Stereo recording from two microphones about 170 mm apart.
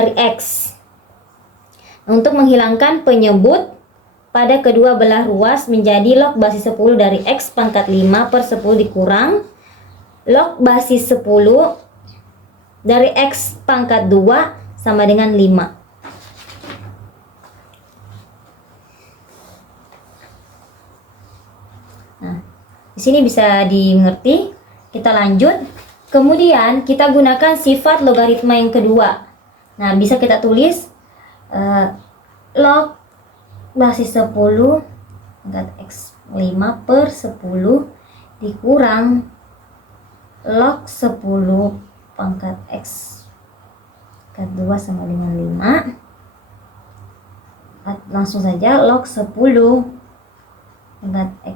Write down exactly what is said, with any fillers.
dari X. Untuk menghilangkan penyebut pada kedua belah ruas menjadi log basis sepuluh dari X pangkat lima per sepuluh dikurang log basis sepuluh dari X pangkat dua sama dengan lima. Nah, di sini bisa dimengerti. Kita lanjut. Kemudian kita gunakan sifat logaritma yang kedua. Nah, bisa kita tulis uh, log basis sepuluh pangkat X lima per sepuluh dikurang log sepuluh pangkat X pangkat dua sama dengan lima. Langsung saja log sepuluh pangkat X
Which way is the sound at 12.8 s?
50° left (ahead or behind).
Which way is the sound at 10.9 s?
55° left (ahead or behind).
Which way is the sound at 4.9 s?
45° left (ahead or behind).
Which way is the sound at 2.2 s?
45° left (ahead or behind).